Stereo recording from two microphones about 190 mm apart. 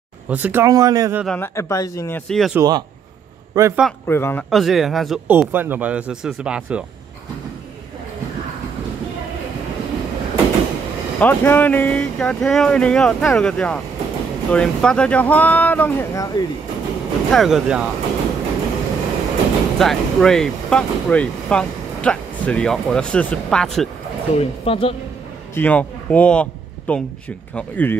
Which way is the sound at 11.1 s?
10° left (ahead or behind).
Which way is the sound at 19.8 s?
Centre (ahead or behind).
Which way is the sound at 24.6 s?
30° left (ahead or behind).